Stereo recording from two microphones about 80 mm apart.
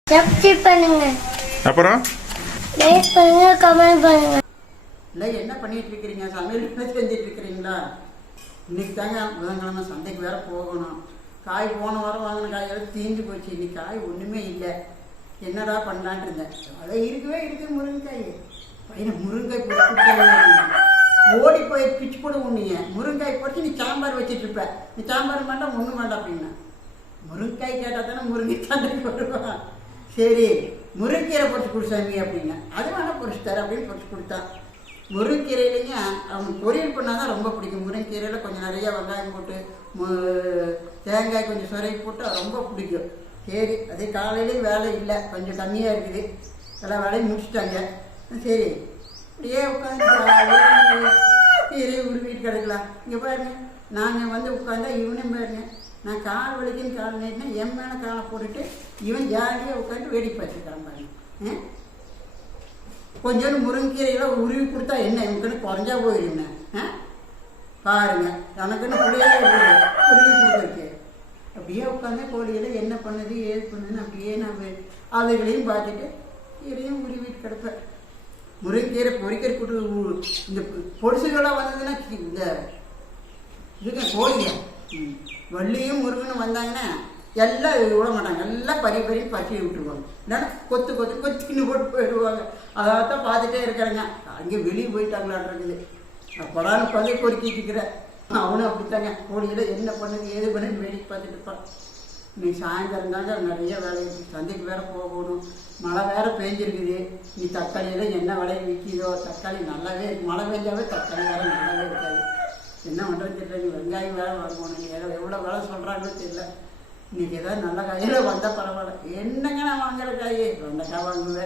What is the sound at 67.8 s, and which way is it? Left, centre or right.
A man's voice, centre.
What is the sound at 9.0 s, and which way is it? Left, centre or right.
Speech, centre.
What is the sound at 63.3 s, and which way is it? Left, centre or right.
A man's voice, centre.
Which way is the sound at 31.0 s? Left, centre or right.
Centre.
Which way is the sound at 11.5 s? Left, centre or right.
Centre.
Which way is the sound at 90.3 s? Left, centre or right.
Centre.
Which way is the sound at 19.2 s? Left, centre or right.
Centre.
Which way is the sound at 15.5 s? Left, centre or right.
Centre.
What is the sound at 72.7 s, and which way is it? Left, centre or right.
A man's voice, centre.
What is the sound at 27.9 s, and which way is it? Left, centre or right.
A woman's voice, centre.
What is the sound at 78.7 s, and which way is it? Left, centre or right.
A man's voice, centre.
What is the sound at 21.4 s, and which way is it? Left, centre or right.
Speech, centre.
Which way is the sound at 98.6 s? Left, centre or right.
Centre.